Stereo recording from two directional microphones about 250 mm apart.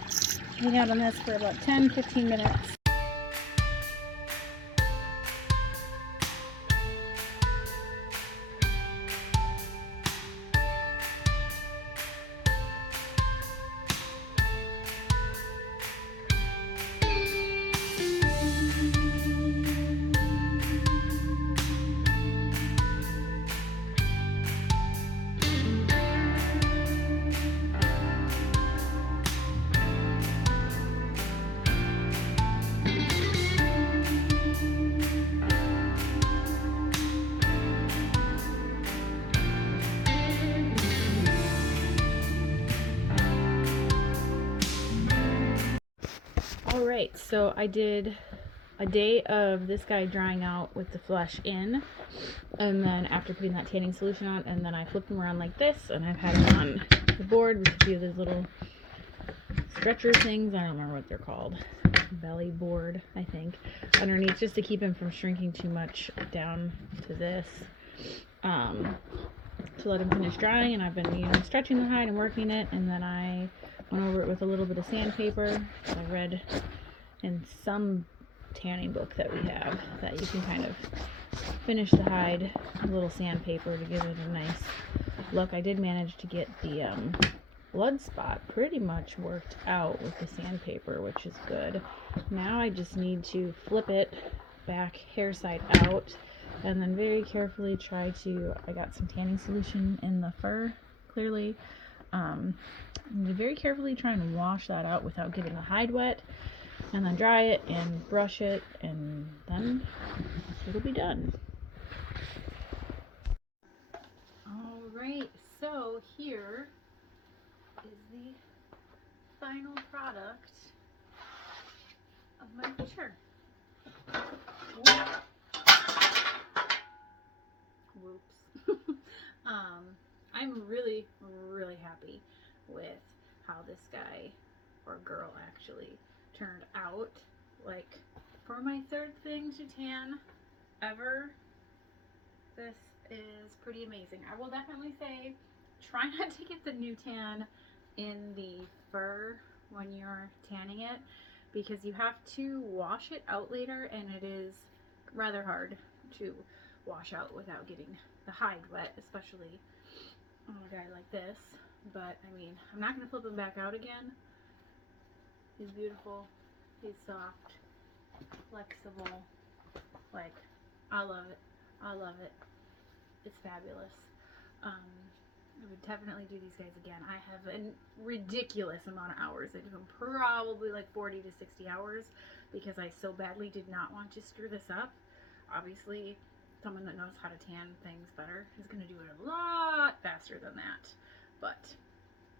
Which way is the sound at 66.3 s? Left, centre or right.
Right.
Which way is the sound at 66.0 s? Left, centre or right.
Centre.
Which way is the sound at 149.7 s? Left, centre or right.
Centre.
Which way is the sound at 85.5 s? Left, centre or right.
Right.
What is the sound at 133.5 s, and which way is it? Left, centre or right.
A woman's voice, centre.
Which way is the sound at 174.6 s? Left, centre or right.
Centre.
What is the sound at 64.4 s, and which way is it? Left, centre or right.
Speech, right.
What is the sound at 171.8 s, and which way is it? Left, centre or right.
Speech, centre.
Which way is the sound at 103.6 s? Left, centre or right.
Right.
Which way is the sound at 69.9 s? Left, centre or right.
Right.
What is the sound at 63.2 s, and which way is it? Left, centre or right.
A woman's voice, right.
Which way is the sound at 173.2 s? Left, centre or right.
Centre.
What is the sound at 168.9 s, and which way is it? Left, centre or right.
Speech, centre.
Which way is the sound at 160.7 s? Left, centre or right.
Centre.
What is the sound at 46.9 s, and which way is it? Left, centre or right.
A woman's voice, centre.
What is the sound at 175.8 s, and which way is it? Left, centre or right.
Speech, centre.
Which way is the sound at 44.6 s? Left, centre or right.
Centre.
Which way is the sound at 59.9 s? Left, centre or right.
Right.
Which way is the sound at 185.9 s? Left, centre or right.
Centre.